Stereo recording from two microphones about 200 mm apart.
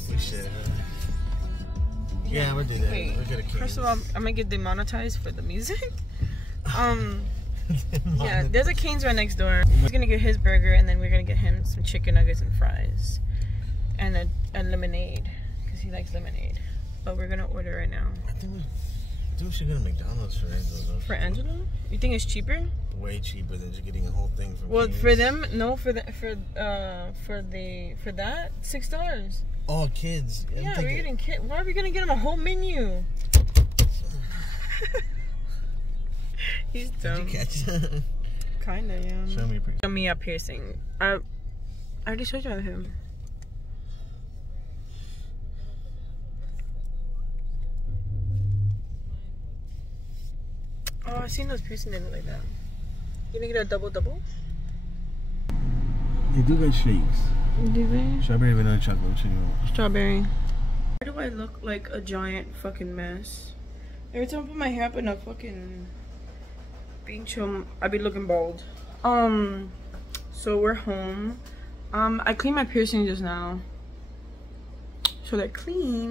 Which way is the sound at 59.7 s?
5° left (ahead or behind).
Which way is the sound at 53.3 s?
20° left (ahead or behind).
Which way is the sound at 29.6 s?
30° left (ahead or behind).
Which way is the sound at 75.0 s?
20° left (ahead or behind).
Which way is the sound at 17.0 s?
5° right (ahead or behind).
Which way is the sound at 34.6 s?
15° right (ahead or behind).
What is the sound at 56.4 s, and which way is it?
Speech, 50° left (ahead or behind).